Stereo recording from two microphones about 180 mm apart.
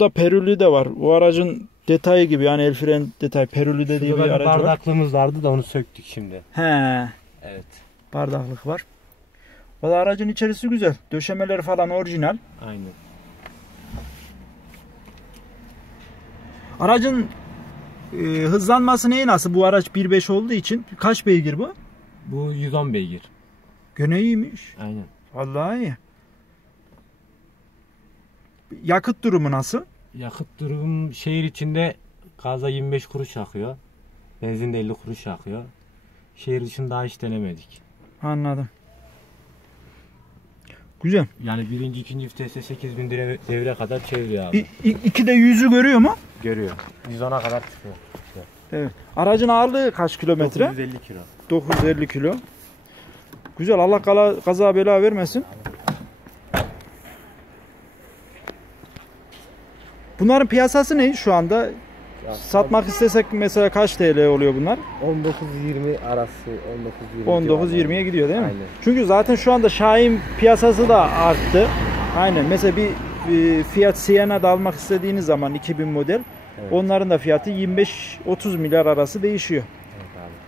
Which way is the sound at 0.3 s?
35° left (ahead or behind).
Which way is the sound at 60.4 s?
15° left (ahead or behind).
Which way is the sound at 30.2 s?
45° left (ahead or behind).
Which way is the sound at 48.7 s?
15° left (ahead or behind).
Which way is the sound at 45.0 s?
10° right (ahead or behind).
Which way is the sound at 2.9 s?
25° left (ahead or behind).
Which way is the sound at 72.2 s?
20° left (ahead or behind).